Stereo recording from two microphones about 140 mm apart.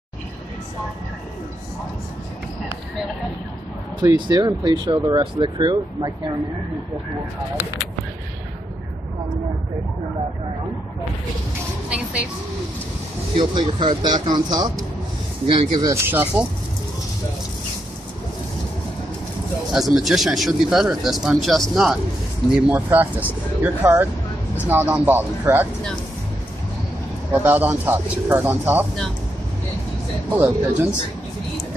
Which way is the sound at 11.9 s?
10° right (ahead or behind).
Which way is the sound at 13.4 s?
35° right (ahead or behind).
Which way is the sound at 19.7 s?
Centre (ahead or behind).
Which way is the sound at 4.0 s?
30° right (ahead or behind).